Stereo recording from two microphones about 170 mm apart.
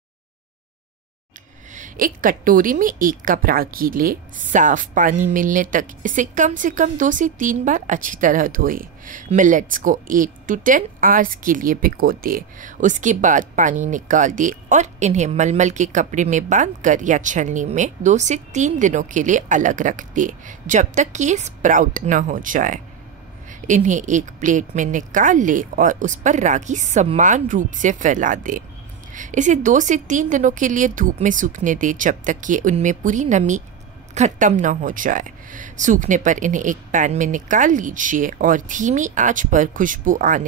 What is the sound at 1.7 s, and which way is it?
A woman's voice, 50° right (ahead or behind).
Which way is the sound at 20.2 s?
45° right (ahead or behind).